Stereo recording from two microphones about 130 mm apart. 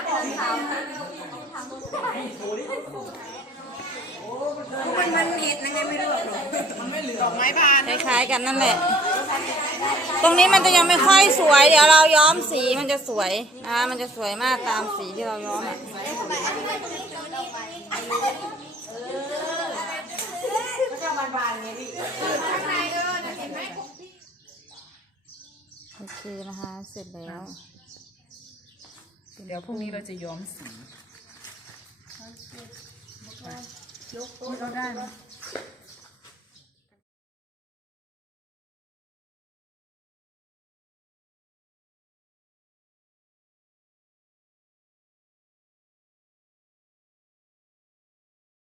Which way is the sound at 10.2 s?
5° left (ahead or behind).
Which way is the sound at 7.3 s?
90° left.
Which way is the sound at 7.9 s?
10° right (ahead or behind).